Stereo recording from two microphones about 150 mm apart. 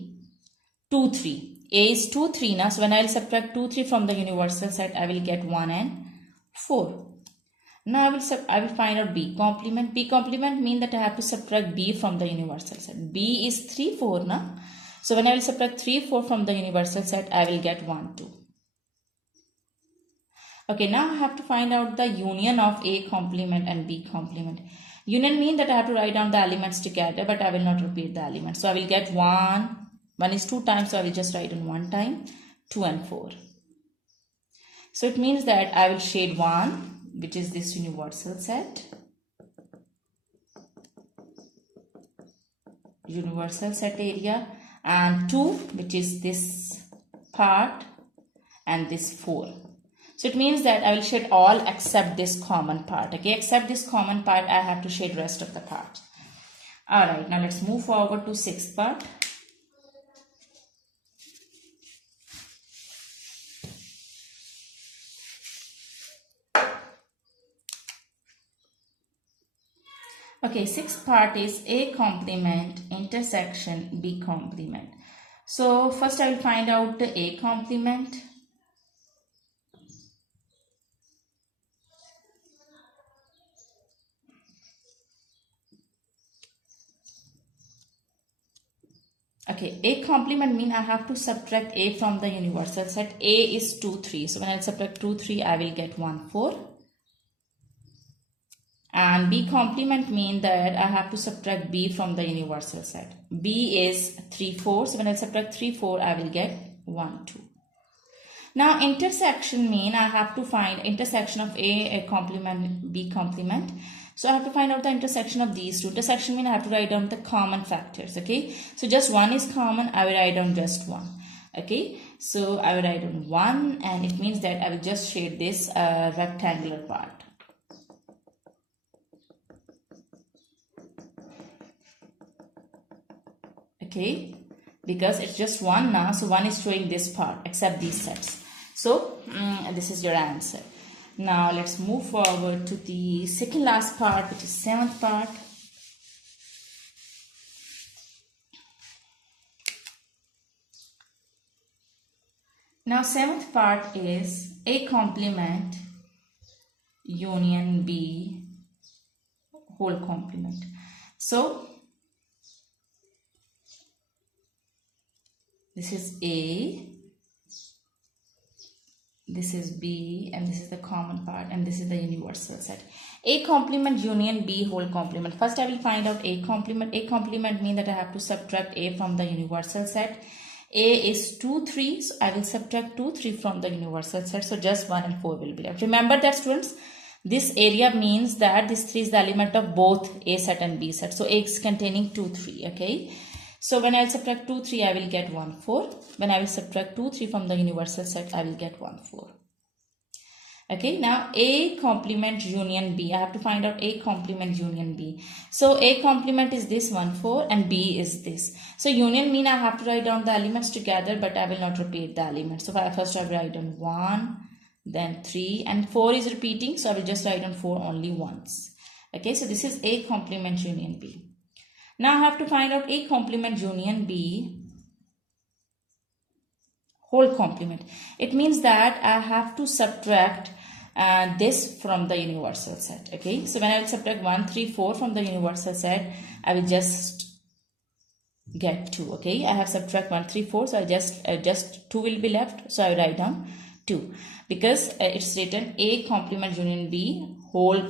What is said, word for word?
two, three. A is two, three now. So when I will subtract two, three from the universal set, I will get one and four. Now I will sub I will find out B complement. B complement means that I have to subtract B from the universal set. B is three, four now. So when I will subtract three, four from the universal set, I will get one, two. Okay, now I have to find out the union of A complement and B complement. Union means that I have to write down the elements together, but I will not repeat the elements. So I will get one. one is two times, so I will just write in one time. two and four. So it means that I will shade one, which is this universal set. Universal set area. And two, which is this part, and this four. So it means that I will shade all except this common part. Okay, except this common part, I have to shade rest of the parts. Alright, now let's move forward to sixth part. Okay, sixth part is A complement intersection B complement. So first I will find out the A complement. Okay, A complement means I have to subtract A from the universal set. A is two, three. So when I subtract two, three, I will get one, four. And B complement means that I have to subtract B from the universal set. B is three, four. So when I subtract three, four, I will get one, two. Now intersection means I have to find intersection of A, A complement, B complement. So I have to find out the intersection of these two. Intersection means I have to write down the common factors. Okay. So just one is common. I will write down just one. Okay. So I will write down one, and it means that I will just shade this uh, rectangular part. Okay, because it's just one now, so one is showing this part except these sets. So um, this is your answer. Now let's move forward to the second last part, which is seventh part. Now seventh part is A complement union B whole complement. So this is A, this is B, and this is the common part, and this is the universal set. A complement union B whole complement. First I will find out A complement. A complement means that I have to subtract A from the universal set. A is two, three, so I will subtract two, three from the universal set. So just one and four will be left. Remember that, students, this area means that this three is the element of both A set and B set. So A is containing two, three, okay. So when I will subtract two, three, I will get one, four. When I will subtract two, three from the universal set, I will get one, four. Okay, now A complement union B. I have to find out A complement union B. So A complement is this one, four, and B is this. So union mean I have to write down the elements together, but I will not repeat the elements. So first I will write down one, then three, and four is repeating. So I will just write down four only once. Okay, so this is A complement union B. Now I have to find out A complement union B whole complement. It means that I have to subtract uh, this from the universal set. Okay, so when I will subtract one, three, four from the universal set, I will just get two. Okay, I have subtract one, three, four, so I just uh, just two will be left. So I will write down two because uh, it's written A complement union B whole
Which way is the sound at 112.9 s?
50° right (ahead or behind).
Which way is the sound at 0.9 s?
55° right (ahead or behind).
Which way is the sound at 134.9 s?
55° right (ahead or behind).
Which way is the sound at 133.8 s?
55° right (ahead or behind).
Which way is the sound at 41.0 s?
25° right (ahead or behind).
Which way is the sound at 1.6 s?
40° right (ahead or behind).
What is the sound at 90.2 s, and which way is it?
A woman's voice, 60° right (ahead or behind).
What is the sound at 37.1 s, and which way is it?
Speech, 60° right (ahead or behind).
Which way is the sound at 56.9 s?
60° right (ahead or behind).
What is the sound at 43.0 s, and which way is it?
A woman's voice, 55° right (ahead or behind).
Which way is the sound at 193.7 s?
50° right (ahead or behind).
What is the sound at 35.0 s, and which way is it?
A woman's voice, 45° right (ahead or behind).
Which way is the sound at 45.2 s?
55° right (ahead or behind).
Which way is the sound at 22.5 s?
50° right (ahead or behind).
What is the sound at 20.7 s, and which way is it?
A woman's voice, 50° right (ahead or behind).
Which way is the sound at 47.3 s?
55° right (ahead or behind).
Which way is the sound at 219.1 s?
55° right (ahead or behind).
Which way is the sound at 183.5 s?
40° right (ahead or behind).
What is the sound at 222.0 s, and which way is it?
A woman's voice, 50° right (ahead or behind).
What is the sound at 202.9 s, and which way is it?
A woman's voice, 45° right (ahead or behind).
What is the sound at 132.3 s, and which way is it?
Knock, 30° right (ahead or behind).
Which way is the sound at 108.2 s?
55° right (ahead or behind).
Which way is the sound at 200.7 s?
45° right (ahead or behind).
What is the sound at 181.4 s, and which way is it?
A woman's voice, 65° right (ahead or behind).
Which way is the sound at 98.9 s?
50° right (ahead or behind).